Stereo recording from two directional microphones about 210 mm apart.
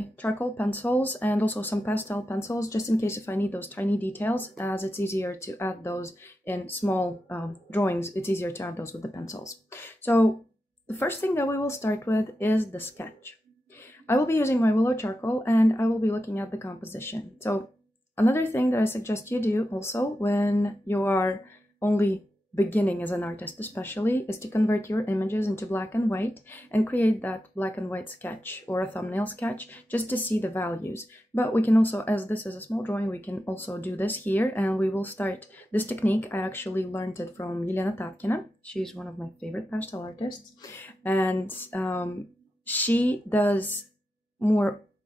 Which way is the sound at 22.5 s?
10° left (ahead or behind).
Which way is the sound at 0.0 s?
10° left (ahead or behind).